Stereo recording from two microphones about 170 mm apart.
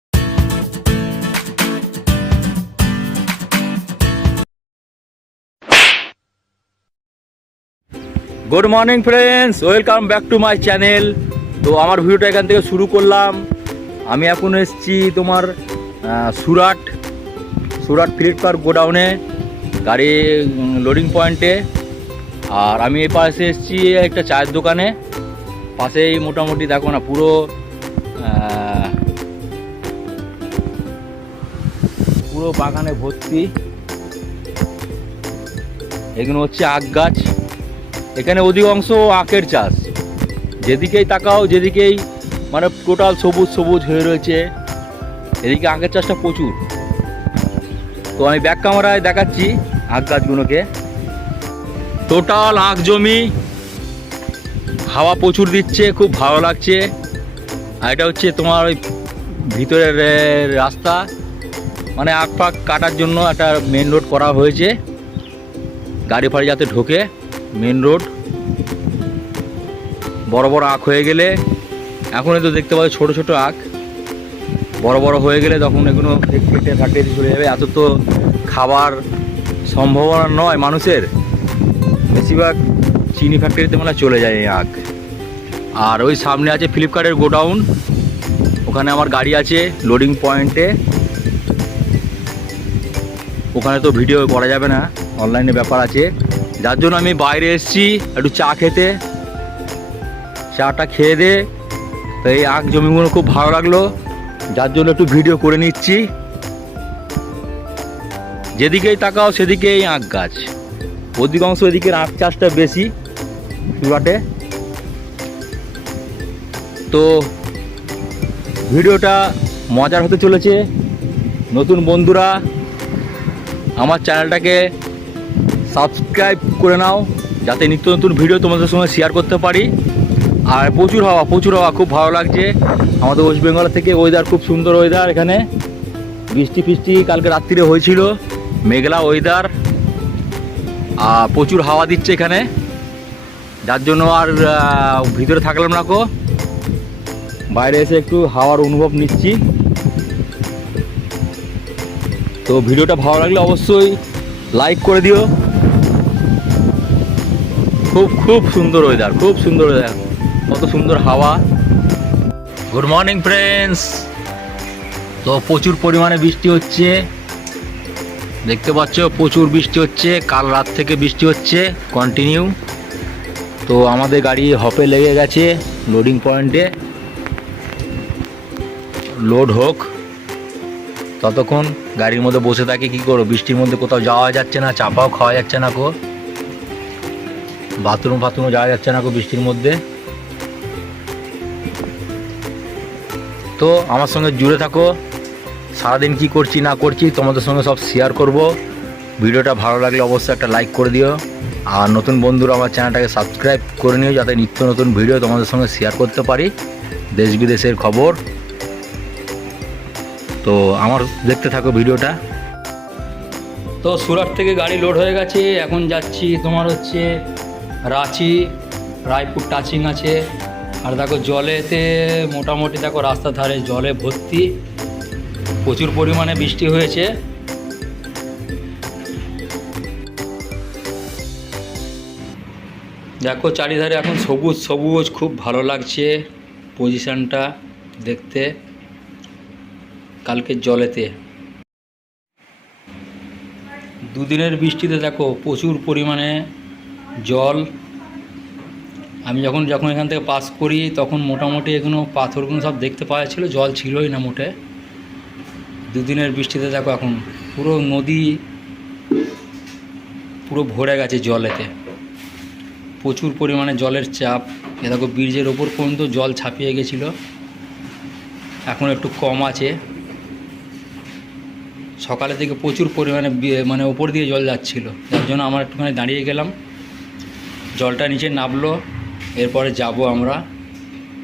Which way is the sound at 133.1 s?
20° left (ahead or behind).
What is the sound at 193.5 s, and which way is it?
A man's voice, 20° left (ahead or behind).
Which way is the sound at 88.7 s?
5° left (ahead or behind).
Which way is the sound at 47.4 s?
Centre (ahead or behind).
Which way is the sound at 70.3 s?
10° left (ahead or behind).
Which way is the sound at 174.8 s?
35° left (ahead or behind).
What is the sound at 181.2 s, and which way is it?
Speech, 25° left (ahead or behind).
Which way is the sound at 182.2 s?
Centre (ahead or behind).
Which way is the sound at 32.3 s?
Centre (ahead or behind).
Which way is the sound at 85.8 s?
5° left (ahead or behind).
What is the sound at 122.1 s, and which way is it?
Speech, 10° left (ahead or behind).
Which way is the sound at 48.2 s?
10° left (ahead or behind).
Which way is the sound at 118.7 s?
15° left (ahead or behind).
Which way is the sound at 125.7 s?
10° left (ahead or behind).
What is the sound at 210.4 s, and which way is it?
Speech, 5° left (ahead or behind).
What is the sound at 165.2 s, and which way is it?
Speech, 15° left (ahead or behind).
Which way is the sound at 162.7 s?
5° left (ahead or behind).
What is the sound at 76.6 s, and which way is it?
Speech, 20° left (ahead or behind).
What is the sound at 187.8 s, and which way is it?
A man's voice, 15° left (ahead or behind).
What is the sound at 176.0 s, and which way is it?
Speech, 65° left (ahead or behind).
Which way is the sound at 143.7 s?
5° left (ahead or behind).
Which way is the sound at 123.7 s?
5° left (ahead or behind).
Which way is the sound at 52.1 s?
Centre (ahead or behind).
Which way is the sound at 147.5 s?
25° left (ahead or behind).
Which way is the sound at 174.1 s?
20° left (ahead or behind).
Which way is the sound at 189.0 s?
Centre (ahead or behind).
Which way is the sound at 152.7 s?
30° left (ahead or behind).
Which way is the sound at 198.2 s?
5° left (ahead or behind).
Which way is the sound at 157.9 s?
5° left (ahead or behind).